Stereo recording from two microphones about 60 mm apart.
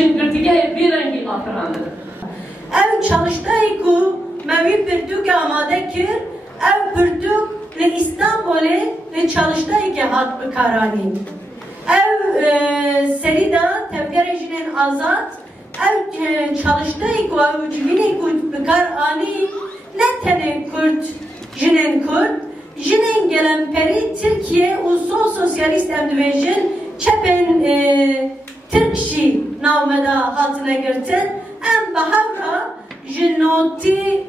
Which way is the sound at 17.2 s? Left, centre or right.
Right.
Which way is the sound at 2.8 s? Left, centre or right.
Right.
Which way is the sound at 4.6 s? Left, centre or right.
Right.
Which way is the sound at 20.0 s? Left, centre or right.
Right.